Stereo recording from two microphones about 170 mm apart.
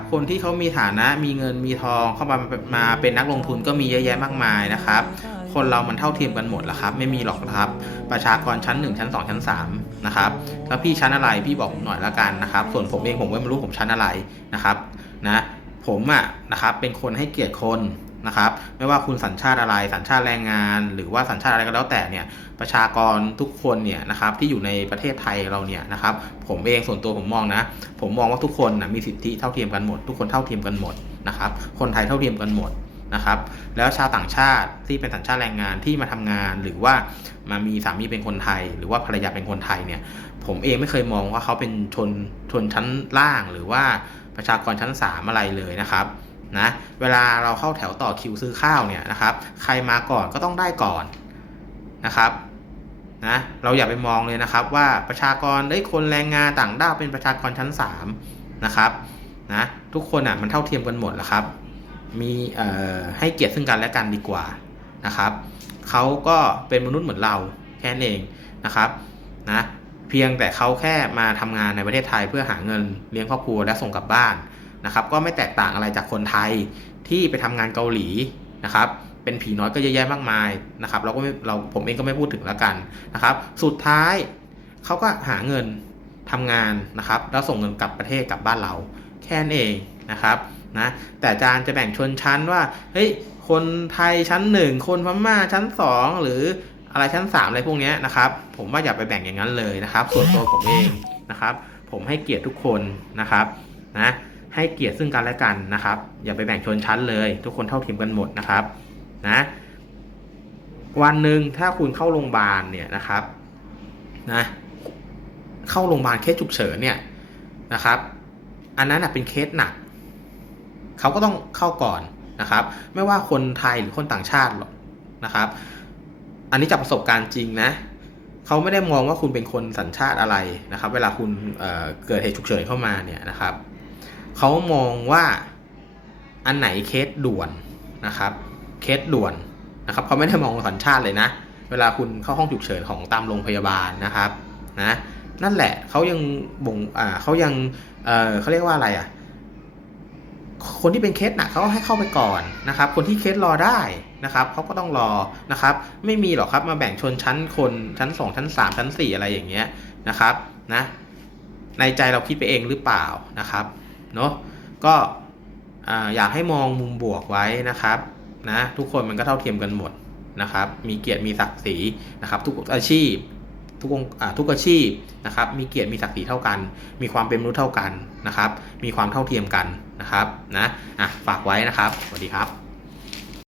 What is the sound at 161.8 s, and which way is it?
Speech, 10° left (ahead or behind).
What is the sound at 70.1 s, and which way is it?
A man's voice, 10° left (ahead or behind).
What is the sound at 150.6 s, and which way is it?
Speech, 10° left (ahead or behind).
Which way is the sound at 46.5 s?
10° left (ahead or behind).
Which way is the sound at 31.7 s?
20° left (ahead or behind).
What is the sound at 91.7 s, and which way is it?
Speech, 10° left (ahead or behind).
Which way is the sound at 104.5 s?
10° left (ahead or behind).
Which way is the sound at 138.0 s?
10° left (ahead or behind).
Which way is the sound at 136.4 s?
10° left (ahead or behind).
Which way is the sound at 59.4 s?
10° left (ahead or behind).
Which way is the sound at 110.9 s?
10° left (ahead or behind).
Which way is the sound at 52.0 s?
5° left (ahead or behind).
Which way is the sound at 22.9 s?
10° left (ahead or behind).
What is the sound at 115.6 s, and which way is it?
Speech, 15° left (ahead or behind).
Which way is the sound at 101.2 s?
10° left (ahead or behind).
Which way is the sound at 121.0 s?
10° left (ahead or behind).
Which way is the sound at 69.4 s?
10° left (ahead or behind).